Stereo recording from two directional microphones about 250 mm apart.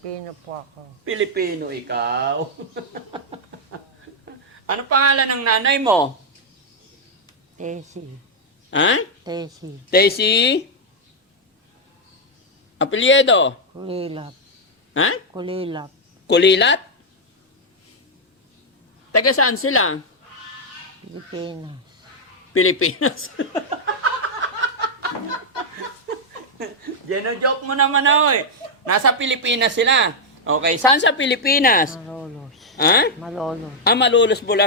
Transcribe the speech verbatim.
Pilipino po ako. Pilipino ikaw? Ano pangalan ng nanay mo? Tessie. Ha? Tessie. Tessie? Apelyido? Kulilap. Ha? Kulilap. Kulilat? Taga saan sila? Pilipinas. Pilipinas? Geno-joke mo naman ako eh. Nasa Pilipinas sila. Okay, saan sa Pilipinas? Malolos. Ha? Malolos. Ah, Malolos, Bulacan.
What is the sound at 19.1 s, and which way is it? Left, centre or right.
Speech, left.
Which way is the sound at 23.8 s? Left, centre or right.
Right.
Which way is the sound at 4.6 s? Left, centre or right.
Right.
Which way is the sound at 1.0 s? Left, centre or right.
Right.